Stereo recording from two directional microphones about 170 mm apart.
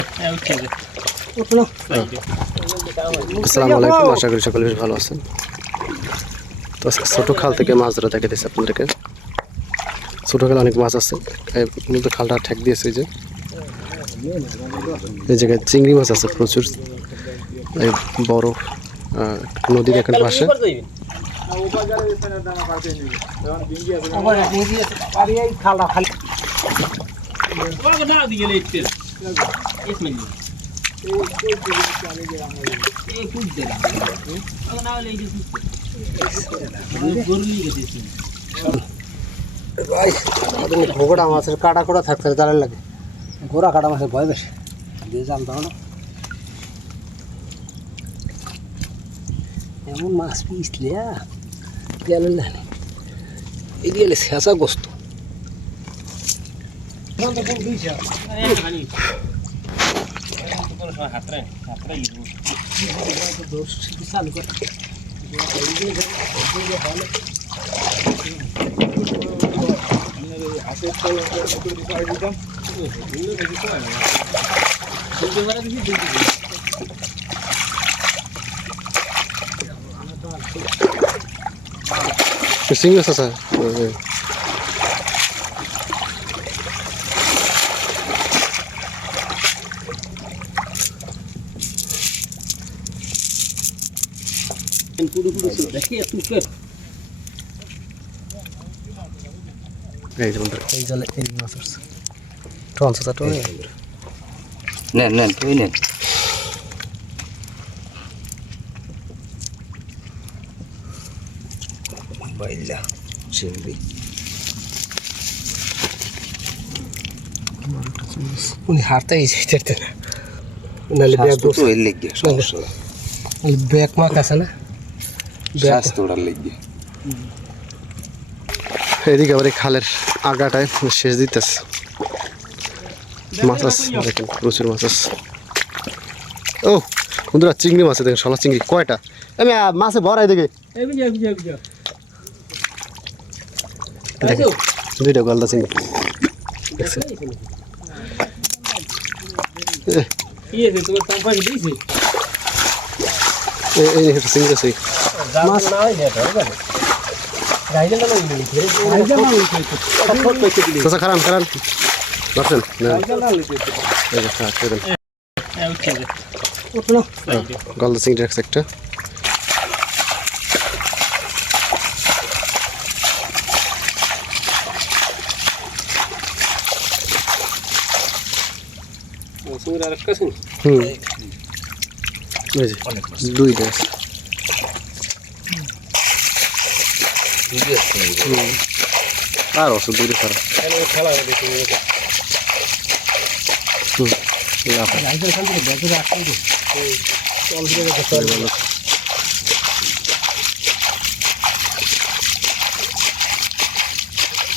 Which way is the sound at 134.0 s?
Centre (ahead or behind).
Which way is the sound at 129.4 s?
10° right (ahead or behind).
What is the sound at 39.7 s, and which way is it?
Speech, 50° left (ahead or behind).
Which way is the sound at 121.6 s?
45° right (ahead or behind).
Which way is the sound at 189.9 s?
60° right (ahead or behind).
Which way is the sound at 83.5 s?
25° right (ahead or behind).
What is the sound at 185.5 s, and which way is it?
Splash, 55° right (ahead or behind).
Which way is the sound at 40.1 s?
40° left (ahead or behind).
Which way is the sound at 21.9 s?
45° left (ahead or behind).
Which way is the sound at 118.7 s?
65° right (ahead or behind).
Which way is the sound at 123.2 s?
40° right (ahead or behind).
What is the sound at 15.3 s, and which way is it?
Speech, 15° right (ahead or behind).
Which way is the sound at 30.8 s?
Centre (ahead or behind).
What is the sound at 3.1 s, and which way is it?
Speech, 5° right (ahead or behind).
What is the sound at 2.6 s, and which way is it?
Speech, 25° right (ahead or behind).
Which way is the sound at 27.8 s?
80° right.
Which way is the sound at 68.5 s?
45° right (ahead or behind).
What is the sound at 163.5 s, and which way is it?
Speech, 30° right (ahead or behind).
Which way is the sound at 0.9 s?
40° right (ahead or behind).